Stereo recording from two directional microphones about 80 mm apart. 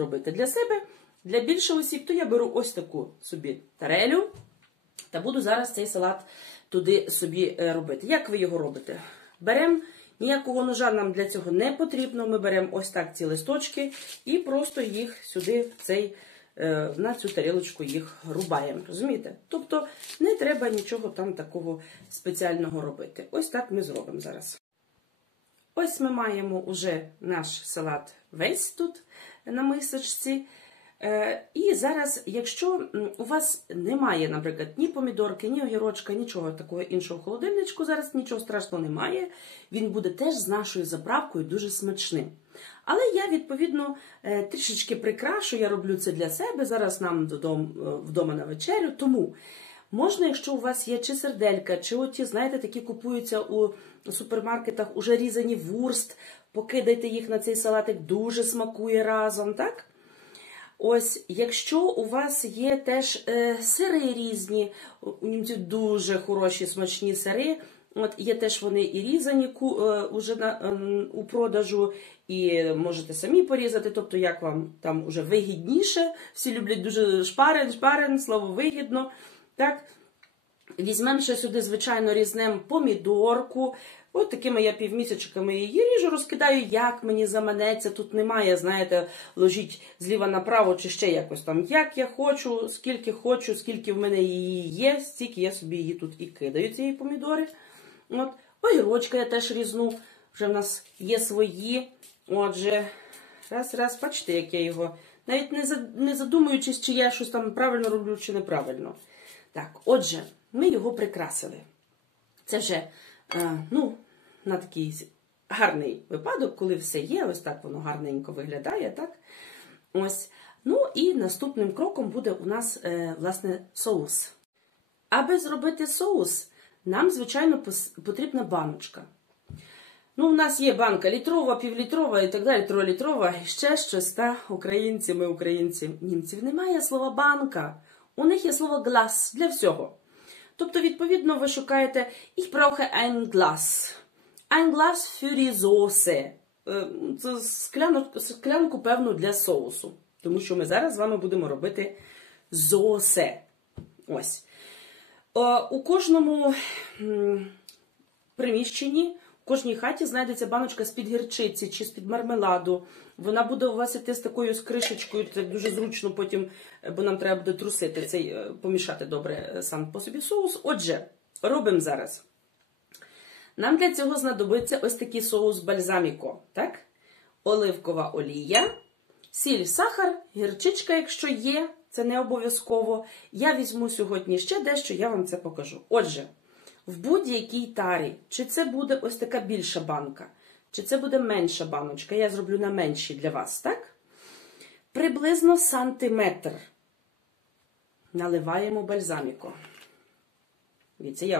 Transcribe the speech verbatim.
робити для себе. Для більше осіб, то я беру ось таку собі тарелю та буду зараз цей салат туди собі робити. Як ви його робите? Беремо, ніякого ножа нам для цього не потрібно, ми беремо ось так ці листочки і просто їх сюди, в цей, на цю тарілочку їх рубаємо, розумієте? Тобто не треба нічого там такого спеціального робити. Ось так ми зробимо зараз. Ось ми маємо вже наш салат весь тут на мисочці. І зараз, якщо у вас немає, наприклад, ні помідорки, ні огірочка, нічого такого іншого в холодильничку, зараз нічого страшного немає, він буде теж з нашою заправкою дуже смачним. Але я, відповідно, трішечки прикрашу, я роблю це для себе, зараз нам додому, вдома на вечерю, тому можна, якщо у вас є чи серделька, чи оті, знаєте, такі купуються у супермаркетах, уже різані вурст, покидайте їх на цей салатик, дуже смакує разом, так? Ось, якщо у вас є теж е, сири різні, у німців дуже хороші смачні сири, от є теж вони і різані ку, е, уже на, е, у продажу, і можете самі порізати, тобто як вам там уже вигідніше, всі люблять дуже шпарен, шпарен, слово вигідно, так? Візьмемо ще сюди, звичайно, різнемо помідорку. От такими я півмісячками її ріжу, розкидаю, як мені заманеться. Тут немає, знаєте, ложіть зліва направо чи ще якось там. Як я хочу, скільки хочу, скільки в мене її є, стільки я собі її тут і кидаю, цієї помідори. От. Огірочка я теж різну, вже в нас є свої. Отже, раз-раз, бачите, як я його, навіть не задумуючись, чи я щось там правильно роблю, чи неправильно. Так, отже, ми його прикрасили. Це вже, ну, на такий гарний випадок, коли все є, ось так воно гарненько виглядає, так? Ось. Ну, і наступним кроком буде у нас, власне, соус. Аби зробити соус, нам, звичайно, потрібна баночка. Ну, у нас є банка літрова, півлітрова і так далі, трилітрова, і ще щось, та, українці, ми українці. Німців немає слова банка, у них є слово глас для всього. Тобто, відповідно, ви шукаєте «Ich brauche ein Glas». Ein Glas für die Soße. Це склянку, склянку, певну, для соусу. Тому що ми зараз з вами будемо робити соусе. Ось. У кожному приміщенні, в кожній хаті знайдеться баночка з-під гірчиці чи з-під мармеладу. Вона буде у вас іти з такою з кришечкою, це дуже зручно потім, бо нам треба буде трусити, цей, помішати добре сам по собі соус. Отже, робимо зараз. Нам для цього знадобиться ось такий соус бальзаміко, так? Оливкова олія, сіль, сахар, гірчичка, якщо є, це не обов'язково. Я візьму сьогодні ще дещо, я вам це покажу. Отже, в будь-якій тарі, чи це буде ось така більша банка, чи це буде менша баночка, я зроблю на меншій для вас, так? Приблизно сантиметр наливаємо бальзаміко. Дивіться, я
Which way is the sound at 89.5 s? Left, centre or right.
Right.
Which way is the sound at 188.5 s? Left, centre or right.
Right.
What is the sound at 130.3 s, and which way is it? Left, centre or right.
Speech, right.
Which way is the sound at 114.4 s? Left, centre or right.
Right.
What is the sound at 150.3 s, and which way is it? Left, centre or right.
Speech, right.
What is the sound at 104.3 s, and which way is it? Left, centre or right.
A woman's voice, right.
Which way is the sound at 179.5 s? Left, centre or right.
Right.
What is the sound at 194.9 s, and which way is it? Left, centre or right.
Speech, right.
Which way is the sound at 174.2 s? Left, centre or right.
Right.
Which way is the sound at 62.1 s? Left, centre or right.
Right.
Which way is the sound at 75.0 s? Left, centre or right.
Right.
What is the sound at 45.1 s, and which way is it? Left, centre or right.
Speech, right.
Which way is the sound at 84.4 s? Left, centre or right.
Right.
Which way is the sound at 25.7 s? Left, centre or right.
Right.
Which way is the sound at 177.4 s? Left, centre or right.
Right.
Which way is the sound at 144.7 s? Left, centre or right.
Right.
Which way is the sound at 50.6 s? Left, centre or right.
Right.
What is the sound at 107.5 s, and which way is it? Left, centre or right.
A woman's voice, right.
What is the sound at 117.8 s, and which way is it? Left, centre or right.
A woman's voice, right.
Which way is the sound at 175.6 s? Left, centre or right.
Right.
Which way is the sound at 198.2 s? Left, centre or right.
Right.